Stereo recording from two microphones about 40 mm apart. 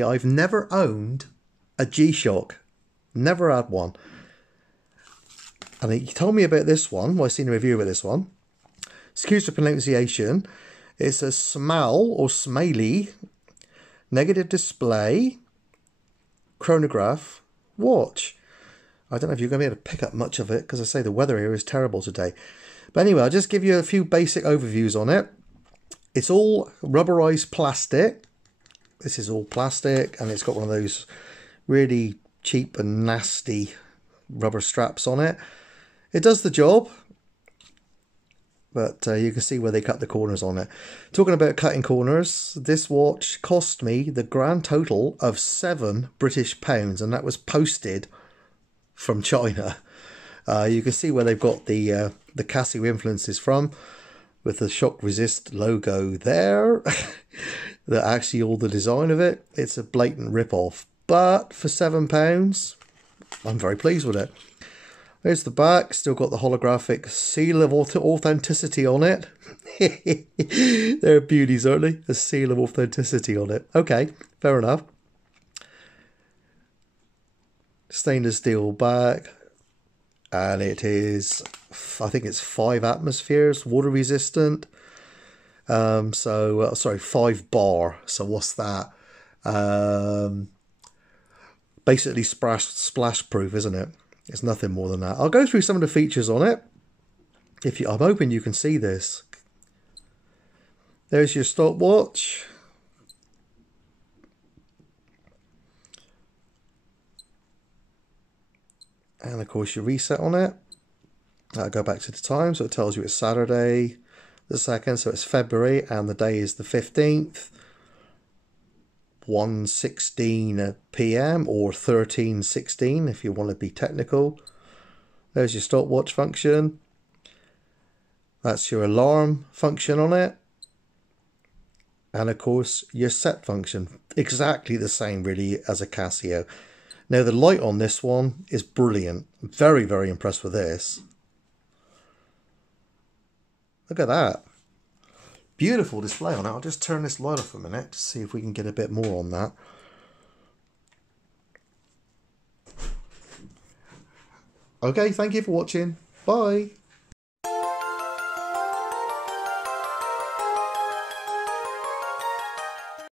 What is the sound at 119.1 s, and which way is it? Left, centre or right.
Speech, right.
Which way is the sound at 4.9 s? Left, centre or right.
Centre.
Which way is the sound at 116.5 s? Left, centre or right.
Centre.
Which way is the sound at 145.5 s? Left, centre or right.
Centre.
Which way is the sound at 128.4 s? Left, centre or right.
Right.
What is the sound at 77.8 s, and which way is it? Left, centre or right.
Speech, centre.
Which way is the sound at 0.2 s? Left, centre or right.
Centre.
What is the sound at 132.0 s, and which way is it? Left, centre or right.
Speech, centre.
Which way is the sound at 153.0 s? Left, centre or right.
Centre.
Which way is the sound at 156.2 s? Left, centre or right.
Centre.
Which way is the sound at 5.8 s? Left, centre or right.
Right.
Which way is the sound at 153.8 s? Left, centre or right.
Centre.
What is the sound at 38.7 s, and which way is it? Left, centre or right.
Speech, right.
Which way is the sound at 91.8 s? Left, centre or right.
Right.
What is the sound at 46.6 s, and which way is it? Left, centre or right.
Speech, right.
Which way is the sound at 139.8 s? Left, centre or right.
Centre.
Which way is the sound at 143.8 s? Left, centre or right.
Centre.